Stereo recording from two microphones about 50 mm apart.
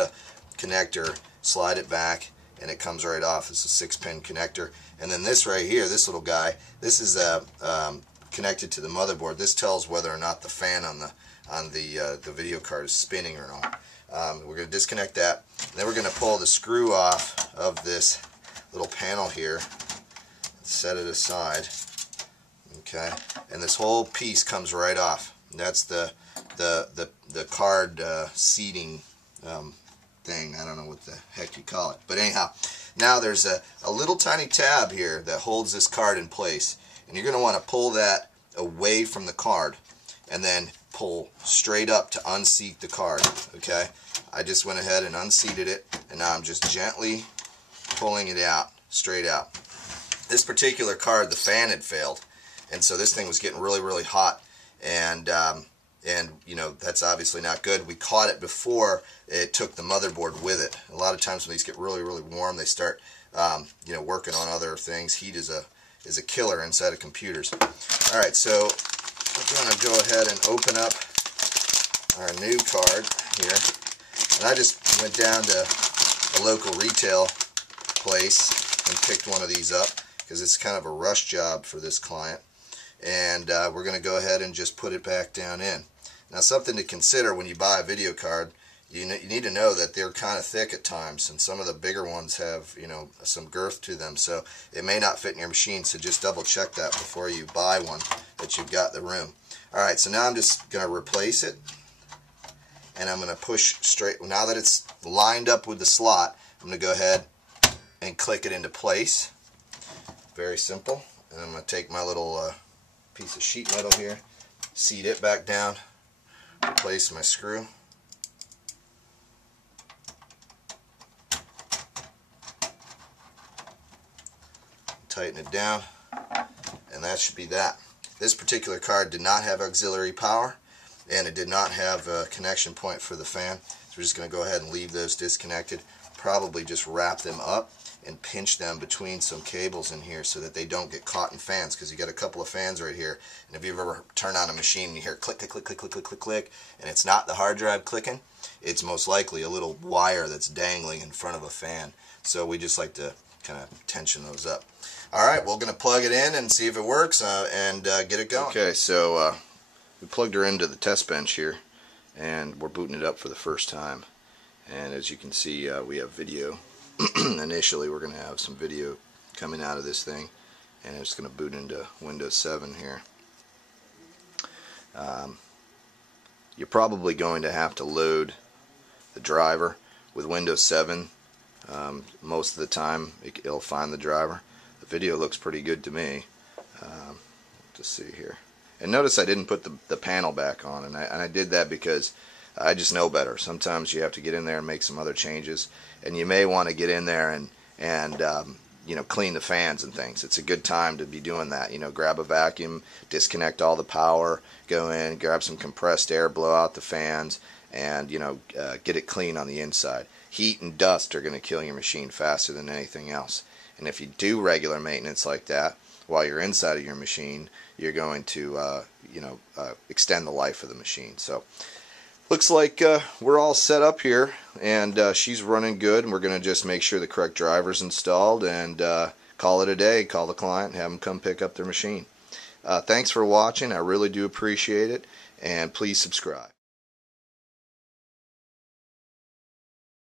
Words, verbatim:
connector, slide it back, and it comes right off. It's a six pin connector. And then this right here, this little guy, this is uh, um, connected to the motherboard. This tells whether or not the fan on the on the uh, the video card is spinning or not. Um, we're going to disconnect that. Then we're going to pull the screw off of this little panel here, set it aside. Okay, and this whole piece comes right off. That's the the the the card uh, seating um, thing. I don't know what the heck you call it, but anyhow, now there's a, a little tiny tab here that holds this card in place, and you're going to want to pull that away from the card and then pull straight up to unseat the card. Okay, I just went ahead and unseated it, and now I'm just gently pulling it out, straight out. This particular card, the fan had failed, and so this thing was getting really really hot, and um, and you know, that's obviously not good. We caught it before it took the motherboard with it. A lot of times when these get really really warm, they start um, you know, working on other things. Heat is a is a killer inside of computers. Alright, so I'm going to go ahead and open up our new card here, and I just went down to a local retail place and picked one of these up because it's kind of a rush job for this client. And uh, we're going to go ahead and just put it back down in. Now, something to consider when you buy a video card, you, you need to know that they're kind of thick at times, and some of the bigger ones have, you know, some girth to them, so it may not fit in your machine. So just double check that before you buy one, that you've got the room. Alright, so now I'm just going to replace it, and I'm going to push straight. Now that it's lined up with the slot, I'm going to go ahead and click it into place. Very simple. And I'm going to take my little uh, piece of sheet metal here, seat it back down, replace my screw, tighten it down, and that should be that. This particular card did not have auxiliary power, and it did not have a connection point for the fan, so we're just going to go ahead and leave those disconnected. Probably just wrap them up and pinch them between some cables in here so that they don't get caught in fans, because you got a couple of fans right here, and if you've ever turned on a machine and you hear click, click, click, click, click, click, click, click, and it's not the hard drive clicking, it's most likely a little wire that's dangling in front of a fan. So we just like to kind of tension those up. Alright, we're going to plug it in and see if it works uh, and uh, get it going. Okay, so uh, we plugged her into the test bench here, and we're booting it up for the first time. And as you can see, uh, we have video. Initially, we're going to have some video coming out of this thing, and it's going to boot into Windows seven here. Um, you're probably going to have to load the driver. With Windows seven, um, most of the time it, it'll find the driver. The video looks pretty good to me. Um, let's see here. And notice I didn't put the, the panel back on, and I, and I did that because I just know better. Sometimes you have to get in there and make some other changes, and you may want to get in there and and um, you know, clean the fans and things. It's a good time to be doing that. You know, grab a vacuum, disconnect all the power, go in, grab some compressed air, blow out the fans, and you know, uh, get it clean on the inside. Heat and dust are going to kill your machine faster than anything else. And if you do regular maintenance like that while you're inside of your machine, you're going to uh, you know, uh, extend the life of the machine. So looks like uh, we're all set up here, and uh, she's running good, and we're going to just make sure the correct driver's installed and uh, call it a day, call the client, and have them come pick up their machine. Uh, thanks for watching. I really do appreciate it, and please subscribe.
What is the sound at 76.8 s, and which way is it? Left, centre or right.
Typing, centre.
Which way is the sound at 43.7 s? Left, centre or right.
Centre.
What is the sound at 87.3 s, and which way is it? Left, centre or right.
Speech, centre.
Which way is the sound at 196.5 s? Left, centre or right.
Right.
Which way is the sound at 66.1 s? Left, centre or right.
Centre.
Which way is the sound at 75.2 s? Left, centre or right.
Centre.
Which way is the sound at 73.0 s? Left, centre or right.
Centre.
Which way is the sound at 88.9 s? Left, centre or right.
Centre.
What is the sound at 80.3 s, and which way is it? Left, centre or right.
Speech, centre.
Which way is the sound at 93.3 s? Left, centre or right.
Centre.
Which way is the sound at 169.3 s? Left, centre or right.
Centre.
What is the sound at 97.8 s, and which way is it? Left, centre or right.
Speech, centre.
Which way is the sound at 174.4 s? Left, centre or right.
Right.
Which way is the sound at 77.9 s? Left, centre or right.
Centre.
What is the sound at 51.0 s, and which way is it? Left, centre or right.
Speech, centre.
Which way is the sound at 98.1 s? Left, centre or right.
Centre.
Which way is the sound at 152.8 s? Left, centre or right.
Centre.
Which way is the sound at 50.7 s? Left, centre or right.
Centre.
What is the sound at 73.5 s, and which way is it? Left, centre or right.
Typewriter, centre.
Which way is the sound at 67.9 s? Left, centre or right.
Left.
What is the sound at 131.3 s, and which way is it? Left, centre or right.
Speech, centre.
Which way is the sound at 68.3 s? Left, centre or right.
Centre.